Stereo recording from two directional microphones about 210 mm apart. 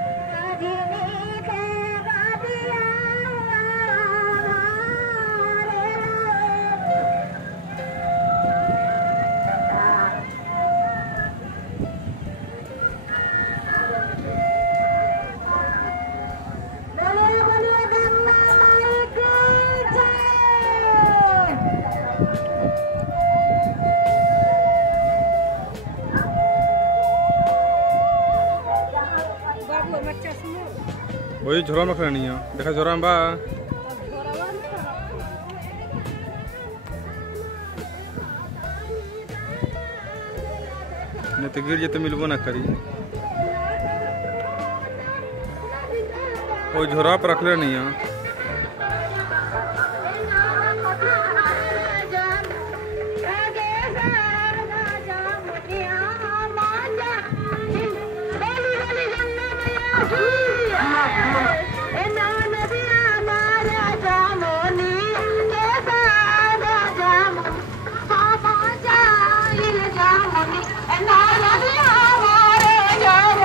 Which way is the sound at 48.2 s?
30° right (ahead or behind).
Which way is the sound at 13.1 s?
35° right (ahead or behind).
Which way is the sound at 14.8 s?
40° right (ahead or behind).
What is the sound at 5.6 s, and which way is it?
Music, 35° right (ahead or behind).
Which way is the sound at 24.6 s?
40° right (ahead or behind).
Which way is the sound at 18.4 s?
45° right (ahead or behind).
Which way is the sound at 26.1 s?
40° right (ahead or behind).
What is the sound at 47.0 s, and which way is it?
Speech, 5° left (ahead or behind).